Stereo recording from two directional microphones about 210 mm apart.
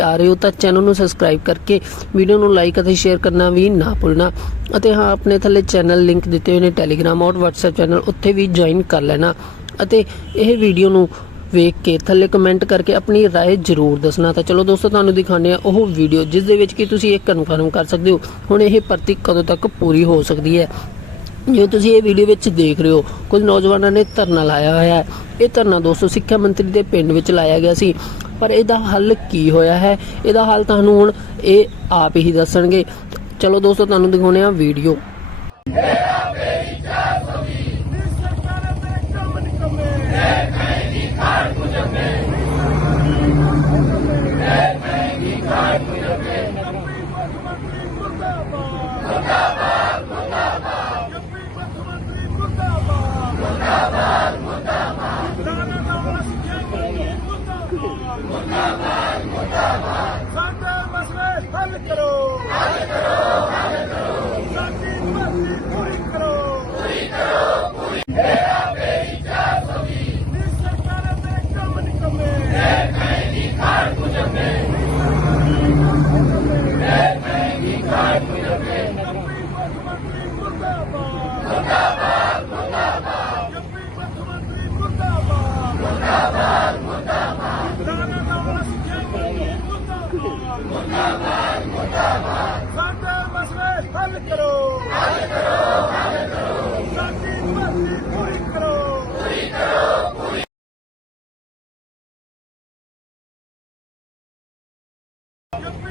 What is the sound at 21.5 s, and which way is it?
Speech, 30° left (ahead or behind).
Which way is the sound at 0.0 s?
35° left (ahead or behind).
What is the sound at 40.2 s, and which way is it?
Crowd, 5° right (ahead or behind).